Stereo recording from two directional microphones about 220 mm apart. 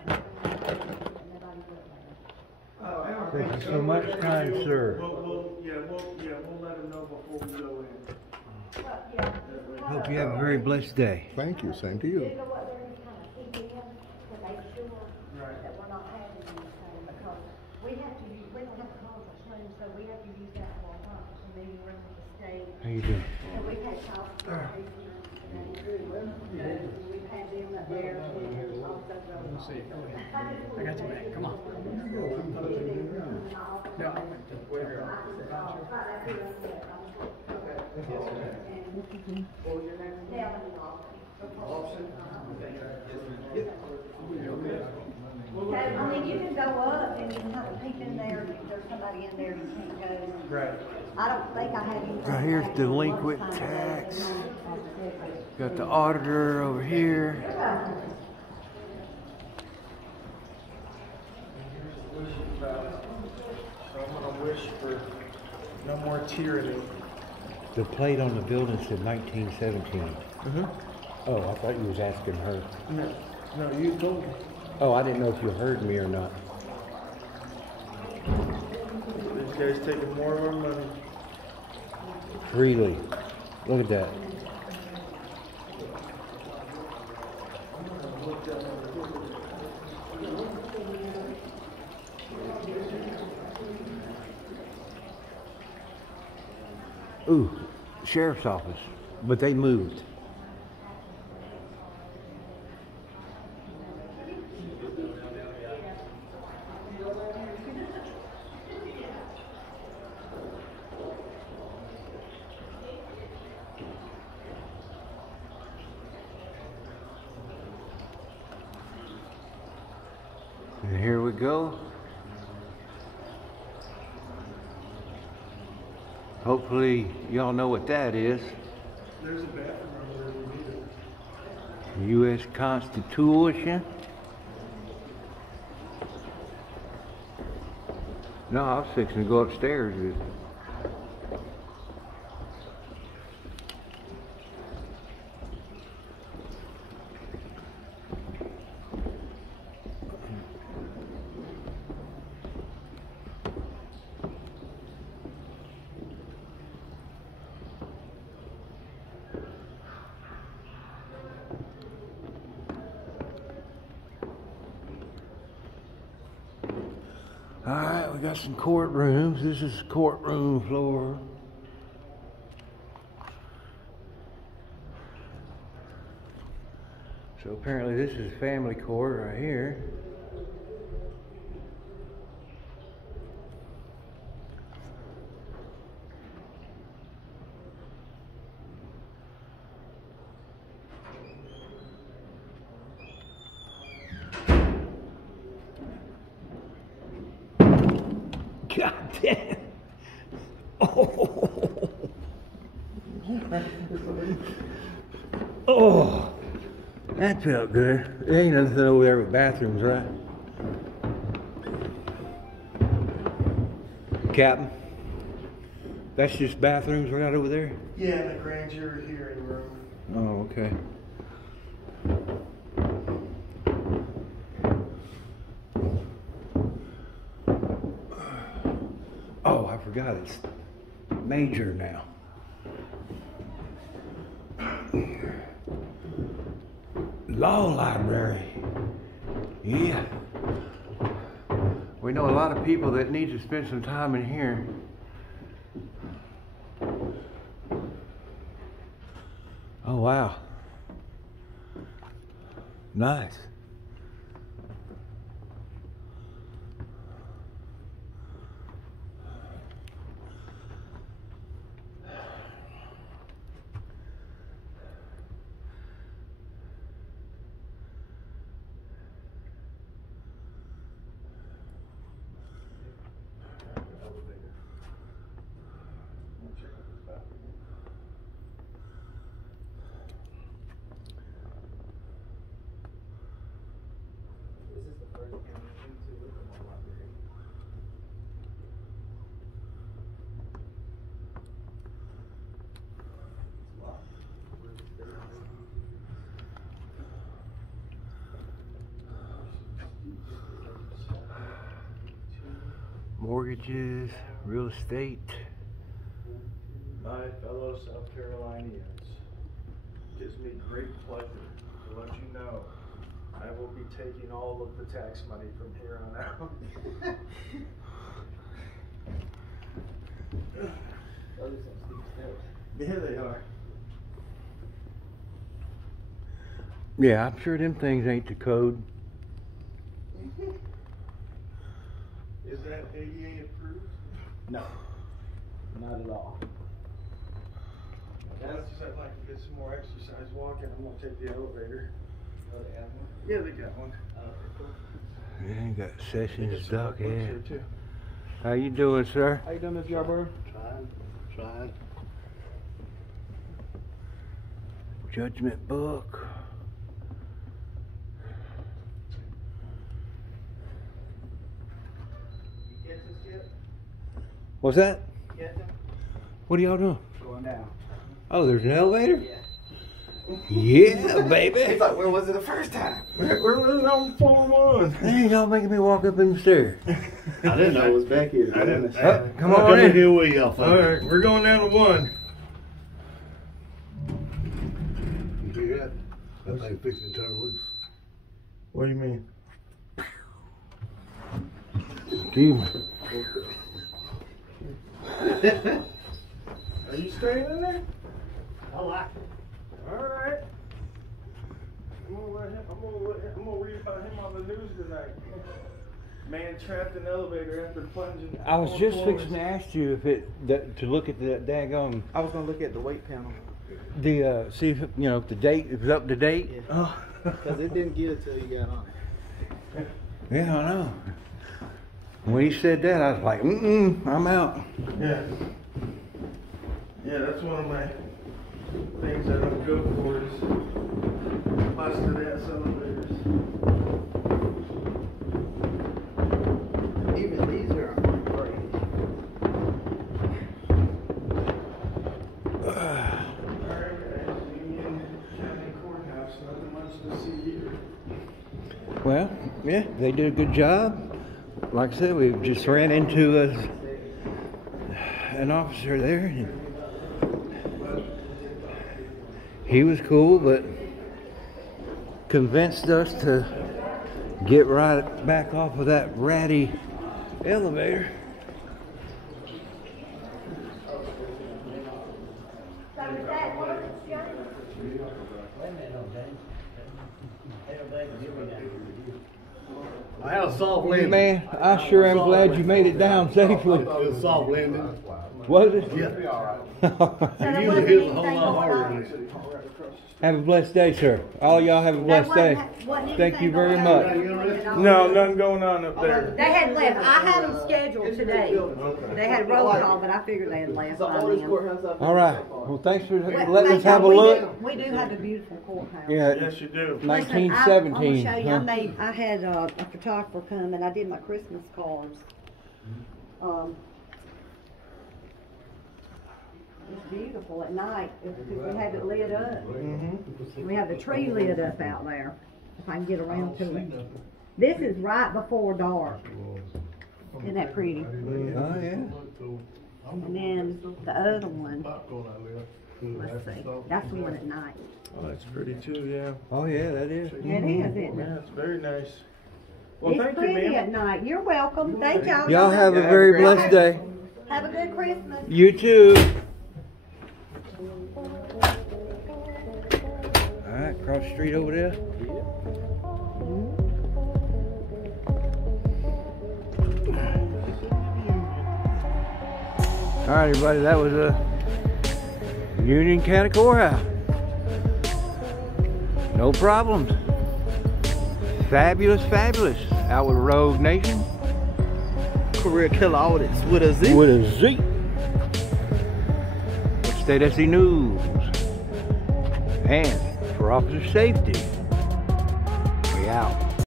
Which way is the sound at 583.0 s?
Centre (ahead or behind).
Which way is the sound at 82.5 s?
20° left (ahead or behind).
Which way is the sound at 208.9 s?
35° left (ahead or behind).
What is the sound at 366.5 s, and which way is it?
A man's voice, 30° left (ahead or behind).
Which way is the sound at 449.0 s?
30° left (ahead or behind).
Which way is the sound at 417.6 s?
20° right (ahead or behind).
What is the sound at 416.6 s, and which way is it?
A man's voice, 55° left (ahead or behind).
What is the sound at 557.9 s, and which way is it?
Music, centre (ahead or behind).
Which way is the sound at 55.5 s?
5° left (ahead or behind).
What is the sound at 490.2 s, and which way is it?
Speech, 40° right (ahead or behind).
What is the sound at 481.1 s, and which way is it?
A woman's voice, 30° right (ahead or behind).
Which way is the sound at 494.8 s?
10° left (ahead or behind).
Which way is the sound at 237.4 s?
30° left (ahead or behind).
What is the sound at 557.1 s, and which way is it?
Music, 25° left (ahead or behind).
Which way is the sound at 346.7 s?
5° right (ahead or behind).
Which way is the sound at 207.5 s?
10° left (ahead or behind).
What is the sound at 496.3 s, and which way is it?
A woman's voice, 40° right (ahead or behind).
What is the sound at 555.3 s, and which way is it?
Music, centre (ahead or behind).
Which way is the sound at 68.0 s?
35° left (ahead or behind).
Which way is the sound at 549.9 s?
40° left (ahead or behind).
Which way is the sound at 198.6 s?
30° left (ahead or behind).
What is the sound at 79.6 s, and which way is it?
Speech, 55° left (ahead or behind).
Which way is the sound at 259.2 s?
25° left (ahead or behind).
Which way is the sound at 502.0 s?
20° right (ahead or behind).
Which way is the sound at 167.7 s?
15° left (ahead or behind).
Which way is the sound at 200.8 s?
45° left (ahead or behind).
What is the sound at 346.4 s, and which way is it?
A man's voice, 30° right (ahead or behind).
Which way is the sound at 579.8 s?
Centre (ahead or behind).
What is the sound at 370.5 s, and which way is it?
A man's voice, 35° left (ahead or behind).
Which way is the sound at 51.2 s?
15° left (ahead or behind).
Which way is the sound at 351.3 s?
25° left (ahead or behind).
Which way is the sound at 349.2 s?
15° left (ahead or behind).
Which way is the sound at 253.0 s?
20° left (ahead or behind).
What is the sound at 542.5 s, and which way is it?
Speech, 20° left (ahead or behind).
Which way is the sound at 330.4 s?
50° right (ahead or behind).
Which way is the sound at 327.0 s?
Centre (ahead or behind).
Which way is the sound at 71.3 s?
35° left (ahead or behind).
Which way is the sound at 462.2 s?
25° left (ahead or behind).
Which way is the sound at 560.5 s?
Centre (ahead or behind).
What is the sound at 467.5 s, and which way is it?
Speech, 35° left (ahead or behind).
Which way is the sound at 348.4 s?
5° right (ahead or behind).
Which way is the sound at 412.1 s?
10° right (ahead or behind).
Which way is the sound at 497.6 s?
50° right (ahead or behind).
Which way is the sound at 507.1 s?
25° right (ahead or behind).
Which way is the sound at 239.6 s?
20° left (ahead or behind).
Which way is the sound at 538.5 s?
55° left (ahead or behind).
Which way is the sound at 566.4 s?
Centre (ahead or behind).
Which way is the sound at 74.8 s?
25° left (ahead or behind).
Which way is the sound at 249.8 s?
25° left (ahead or behind).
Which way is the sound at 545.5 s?
35° left (ahead or behind).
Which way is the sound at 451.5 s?
20° left (ahead or behind).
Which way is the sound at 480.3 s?
5° left (ahead or behind).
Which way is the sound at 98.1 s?
15° left (ahead or behind).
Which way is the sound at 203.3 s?
25° right (ahead or behind).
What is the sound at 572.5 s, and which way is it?
Speech, centre (ahead or behind).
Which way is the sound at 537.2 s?
45° left (ahead or behind).